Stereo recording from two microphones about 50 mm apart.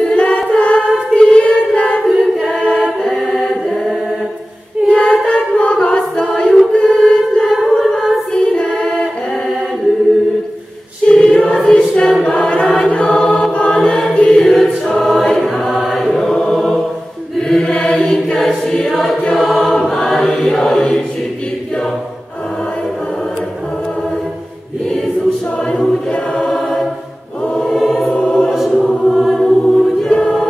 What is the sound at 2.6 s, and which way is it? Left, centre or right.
Singing, centre.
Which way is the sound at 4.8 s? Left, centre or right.
Centre.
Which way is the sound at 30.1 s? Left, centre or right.
Left.